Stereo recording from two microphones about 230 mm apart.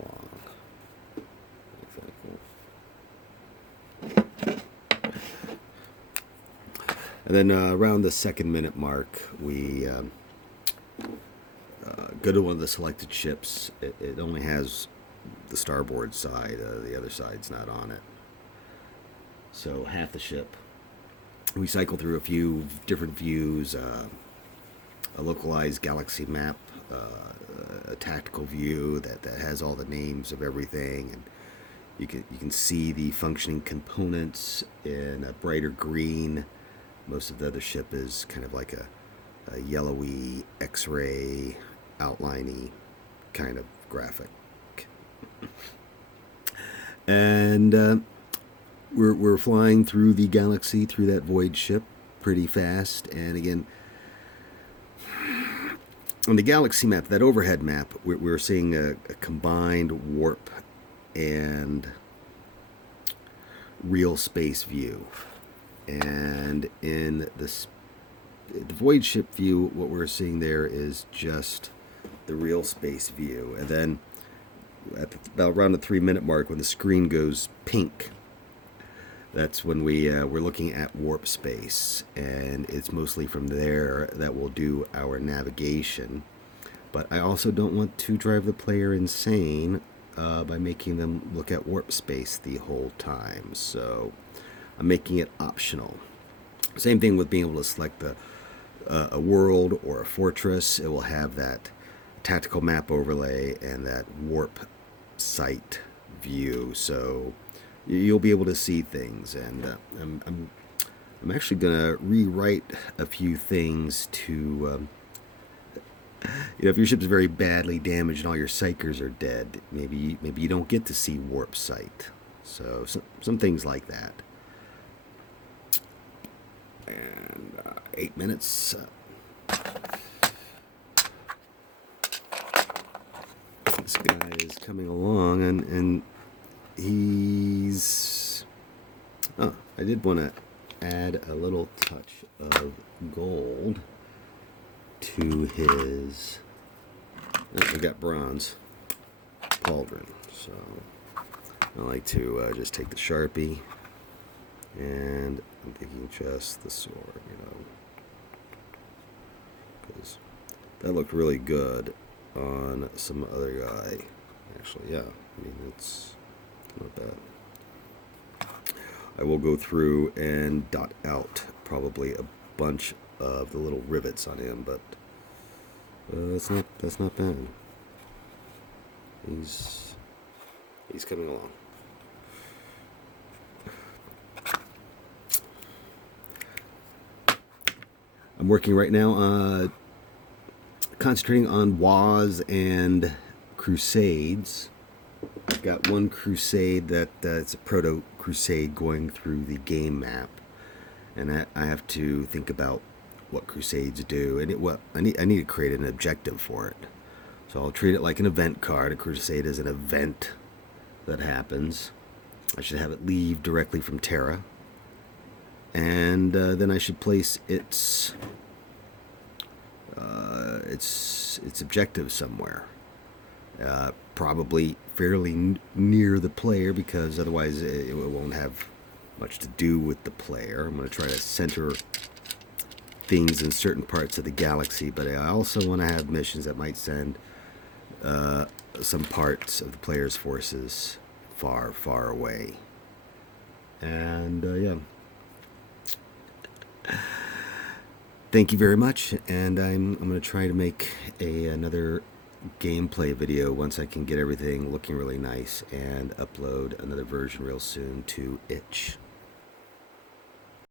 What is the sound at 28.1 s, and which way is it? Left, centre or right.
Speech, left.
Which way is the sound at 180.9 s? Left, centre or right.
Left.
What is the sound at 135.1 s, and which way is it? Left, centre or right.
Speech, left.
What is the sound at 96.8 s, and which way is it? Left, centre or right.
Speech, left.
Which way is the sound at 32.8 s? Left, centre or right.
Left.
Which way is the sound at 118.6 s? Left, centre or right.
Left.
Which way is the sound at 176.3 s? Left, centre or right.
Left.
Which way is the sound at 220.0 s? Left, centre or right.
Left.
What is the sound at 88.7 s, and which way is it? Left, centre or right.
Speech, left.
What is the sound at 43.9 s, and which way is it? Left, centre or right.
Speech, left.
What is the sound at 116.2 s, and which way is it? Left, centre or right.
Speech, left.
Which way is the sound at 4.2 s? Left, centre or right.
Centre.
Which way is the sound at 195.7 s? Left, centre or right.
Left.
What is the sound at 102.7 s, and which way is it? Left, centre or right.
Speech, left.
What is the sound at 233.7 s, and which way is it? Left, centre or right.
Speech, left.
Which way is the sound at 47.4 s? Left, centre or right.
Left.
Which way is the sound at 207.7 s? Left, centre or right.
Left.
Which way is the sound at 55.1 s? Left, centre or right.
Left.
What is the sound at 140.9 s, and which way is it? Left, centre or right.
Speech, left.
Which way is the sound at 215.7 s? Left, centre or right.
Left.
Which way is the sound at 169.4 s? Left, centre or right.
Left.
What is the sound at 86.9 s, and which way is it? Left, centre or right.
Speech, left.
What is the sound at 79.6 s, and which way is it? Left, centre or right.
Speech, left.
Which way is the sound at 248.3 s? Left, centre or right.
Left.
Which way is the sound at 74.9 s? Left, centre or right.
Left.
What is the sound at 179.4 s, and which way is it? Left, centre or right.
Speech, left.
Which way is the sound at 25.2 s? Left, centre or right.
Left.